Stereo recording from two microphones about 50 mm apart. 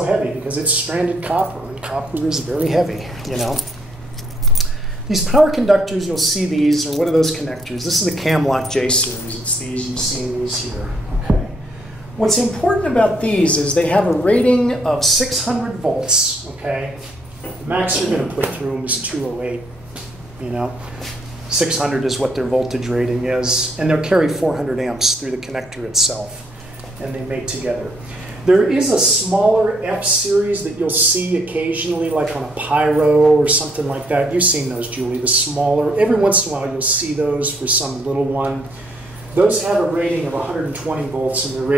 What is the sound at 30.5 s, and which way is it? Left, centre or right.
Speech, right.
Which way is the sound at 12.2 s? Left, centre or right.
Centre.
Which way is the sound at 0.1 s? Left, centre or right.
Right.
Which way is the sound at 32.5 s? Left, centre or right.
Right.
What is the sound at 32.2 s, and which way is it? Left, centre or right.
Speech, centre.